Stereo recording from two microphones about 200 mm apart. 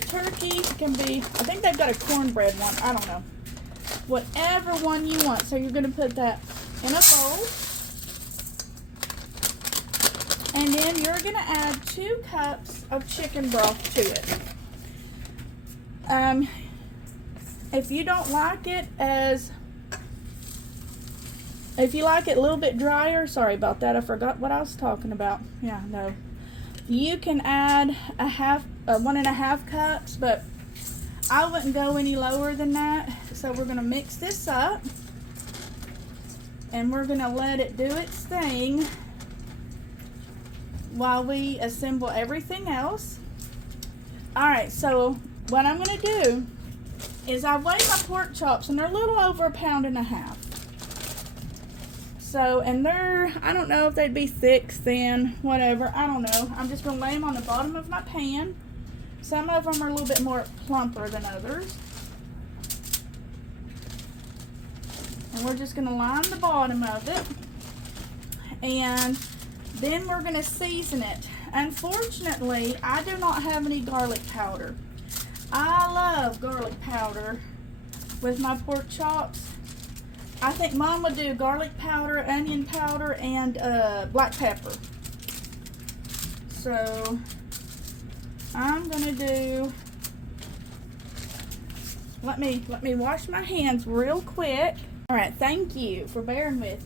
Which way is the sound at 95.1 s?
35° right (ahead or behind).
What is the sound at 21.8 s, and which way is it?
A woman's voice, 20° right (ahead or behind).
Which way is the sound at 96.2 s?
35° right (ahead or behind).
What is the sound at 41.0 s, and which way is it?
A woman's voice, 15° right (ahead or behind).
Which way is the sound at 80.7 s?
20° right (ahead or behind).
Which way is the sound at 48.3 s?
25° right (ahead or behind).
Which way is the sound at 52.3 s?
25° right (ahead or behind).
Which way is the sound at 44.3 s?
15° right (ahead or behind).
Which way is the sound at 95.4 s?
50° right (ahead or behind).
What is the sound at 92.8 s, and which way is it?
A woman's voice, 60° right (ahead or behind).